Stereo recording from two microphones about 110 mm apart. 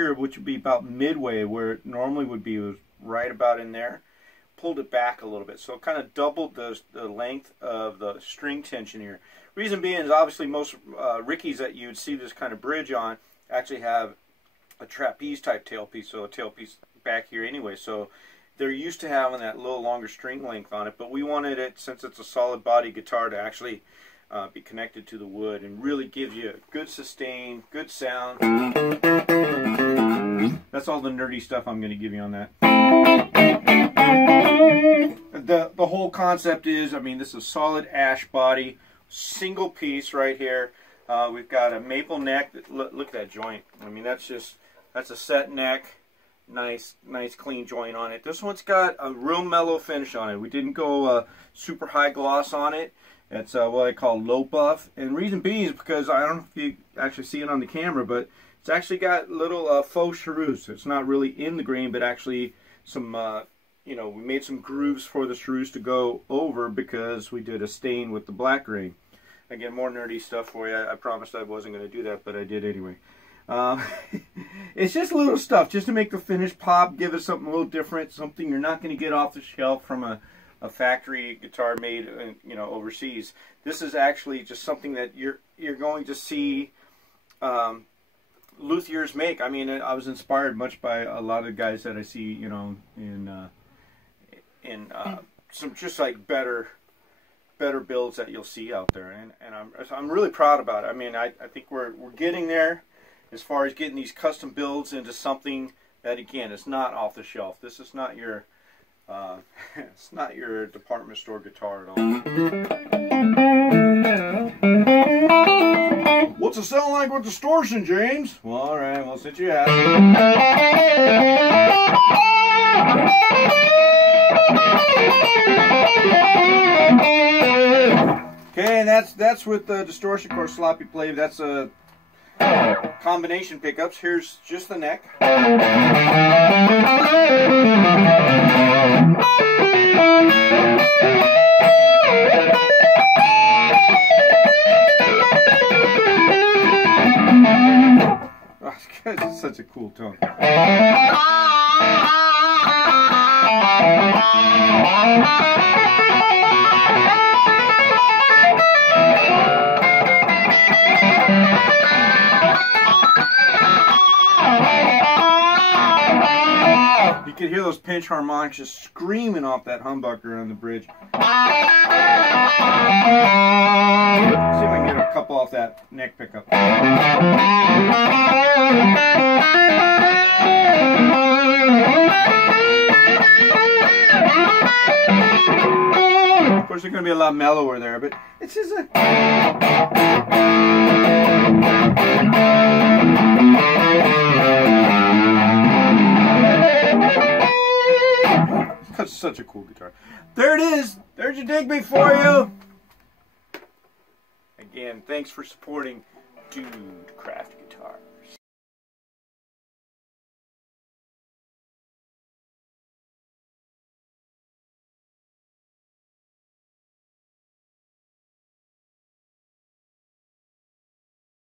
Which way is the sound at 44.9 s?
25° right (ahead or behind).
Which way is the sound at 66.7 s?
15° right (ahead or behind).